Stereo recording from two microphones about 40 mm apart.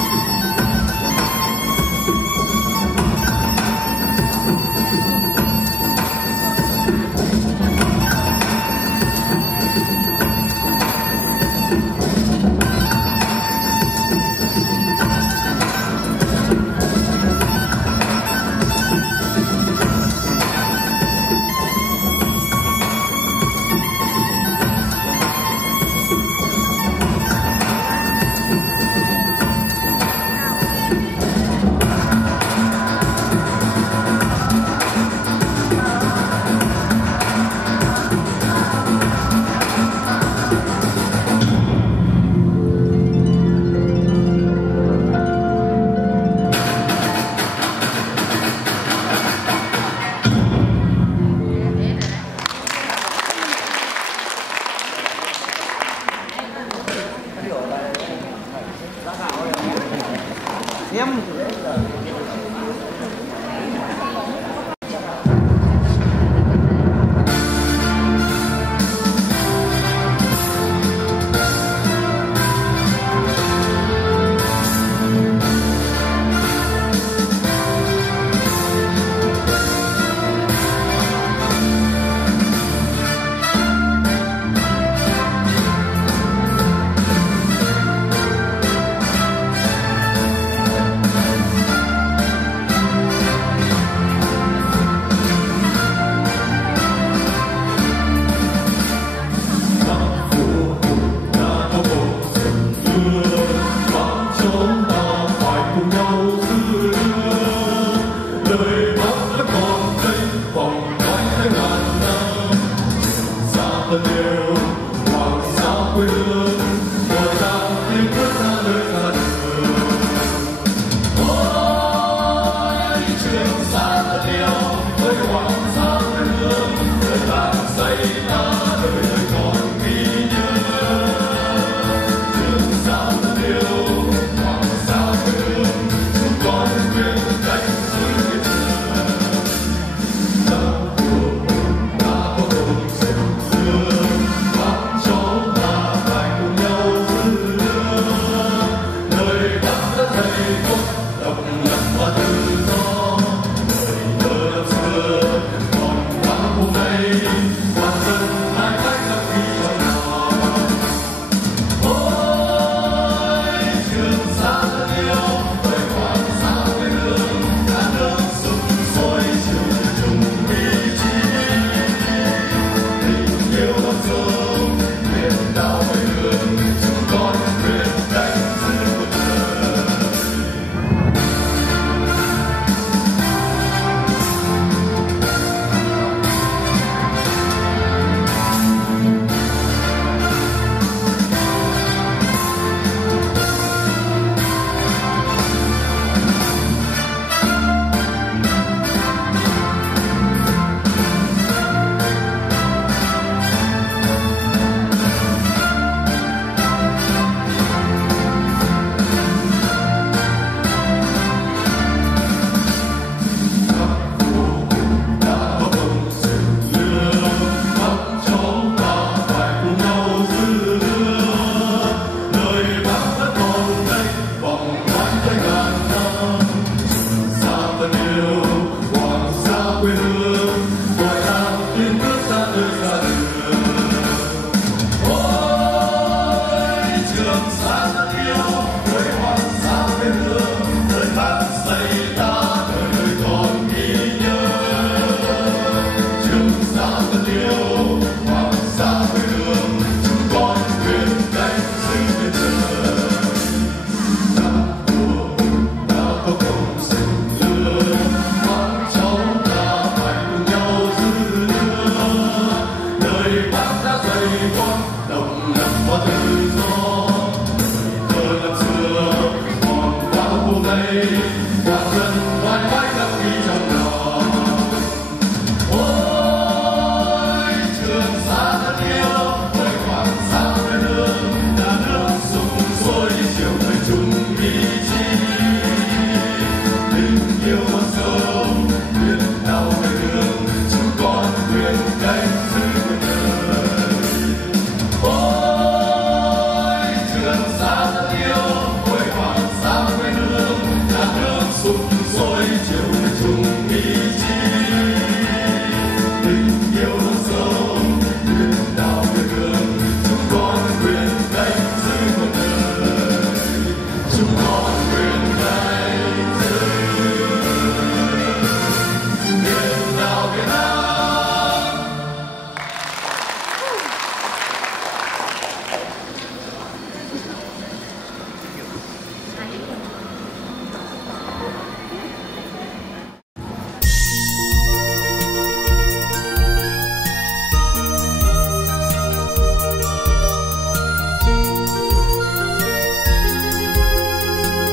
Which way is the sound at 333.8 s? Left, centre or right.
Centre.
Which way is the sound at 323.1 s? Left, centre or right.
Right.